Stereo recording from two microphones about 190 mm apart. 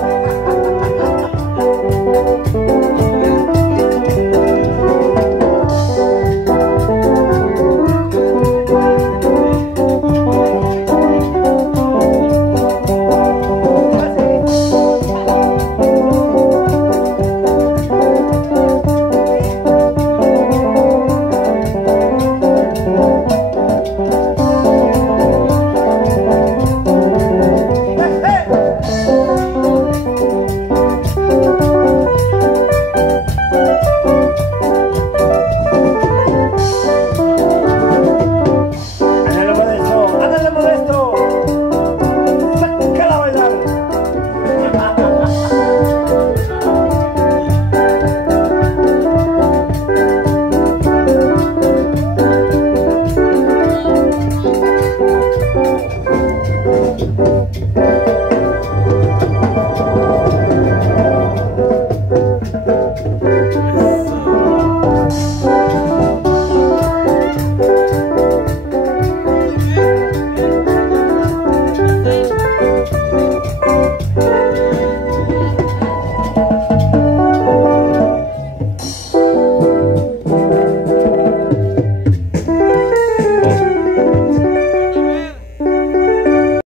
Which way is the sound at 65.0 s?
20° left (ahead or behind).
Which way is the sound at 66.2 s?
40° left (ahead or behind).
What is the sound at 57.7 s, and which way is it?
Music, 50° left (ahead or behind).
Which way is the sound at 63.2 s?
55° left (ahead or behind).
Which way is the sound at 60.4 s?
60° left (ahead or behind).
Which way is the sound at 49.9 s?
55° left (ahead or behind).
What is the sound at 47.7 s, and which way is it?
Keyboard, 55° left (ahead or behind).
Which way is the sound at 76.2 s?
30° left (ahead or behind).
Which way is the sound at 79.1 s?
50° left (ahead or behind).